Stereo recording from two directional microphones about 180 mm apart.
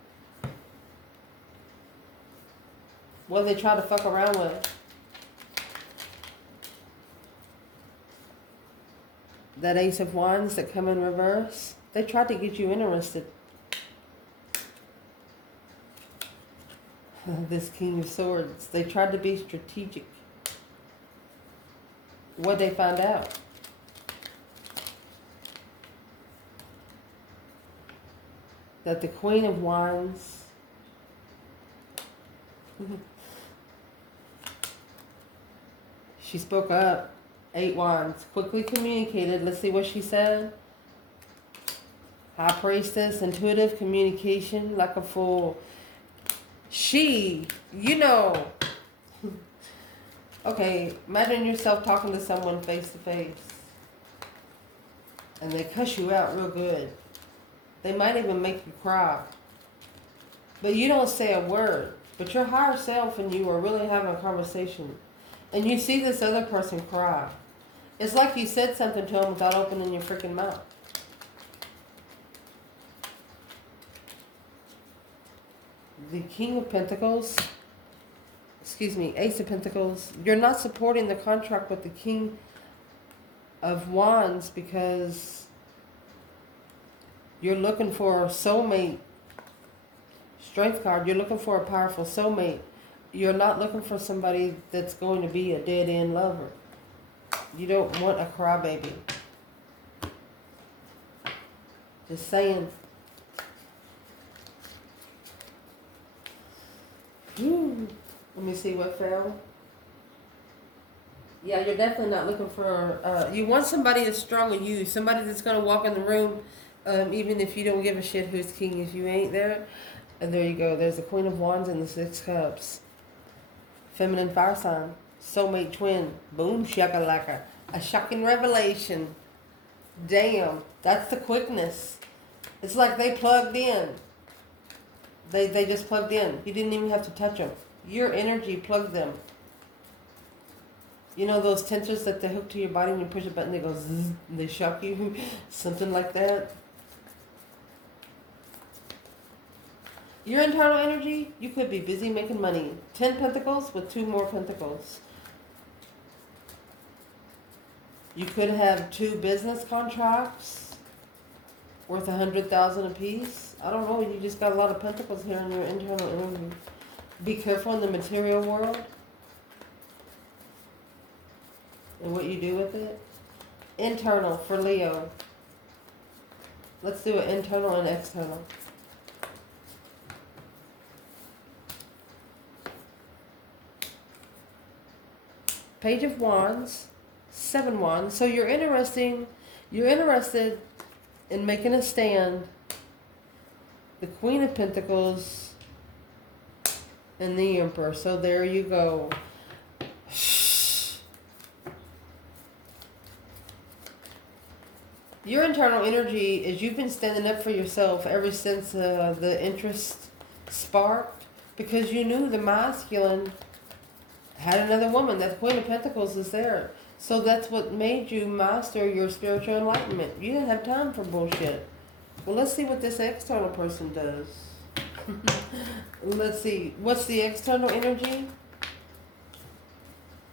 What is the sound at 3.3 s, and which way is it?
Speech, 40° left (ahead or behind).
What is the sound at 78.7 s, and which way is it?
Speech, 55° left (ahead or behind).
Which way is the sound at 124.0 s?
45° left (ahead or behind).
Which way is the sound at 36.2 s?
40° left (ahead or behind).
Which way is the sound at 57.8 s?
40° left (ahead or behind).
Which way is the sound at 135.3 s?
40° left (ahead or behind).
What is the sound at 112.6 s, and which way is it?
Speech, 40° left (ahead or behind).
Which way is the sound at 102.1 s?
50° left (ahead or behind).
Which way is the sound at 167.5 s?
40° left (ahead or behind).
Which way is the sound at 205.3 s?
45° left (ahead or behind).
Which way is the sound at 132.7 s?
40° left (ahead or behind).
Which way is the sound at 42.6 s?
45° left (ahead or behind).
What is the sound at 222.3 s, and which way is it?
A woman's voice, 50° left (ahead or behind).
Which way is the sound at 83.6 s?
50° left (ahead or behind).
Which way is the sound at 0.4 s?
15° left (ahead or behind).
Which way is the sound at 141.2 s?
40° left (ahead or behind).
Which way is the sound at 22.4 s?
45° left (ahead or behind).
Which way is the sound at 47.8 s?
55° left (ahead or behind).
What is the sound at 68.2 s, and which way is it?
A woman's voice, 40° left (ahead or behind).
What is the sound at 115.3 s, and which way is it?
A woman's voice, 85° left.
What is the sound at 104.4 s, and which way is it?
Shuffling cards, 20° left (ahead or behind).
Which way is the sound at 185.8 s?
50° left (ahead or behind).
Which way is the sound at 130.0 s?
55° left (ahead or behind).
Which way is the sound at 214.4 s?
45° left (ahead or behind).